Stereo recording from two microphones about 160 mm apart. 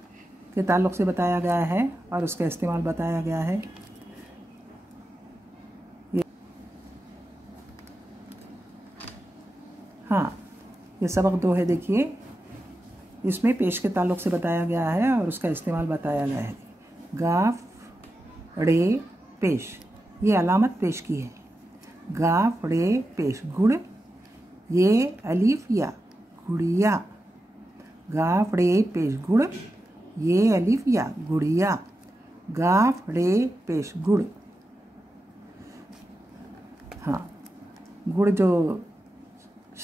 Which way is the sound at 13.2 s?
15° right (ahead or behind).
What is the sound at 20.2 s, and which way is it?
Speech, 15° right (ahead or behind).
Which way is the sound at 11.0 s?
20° right (ahead or behind).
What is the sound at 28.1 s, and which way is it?
Speech, 15° right (ahead or behind).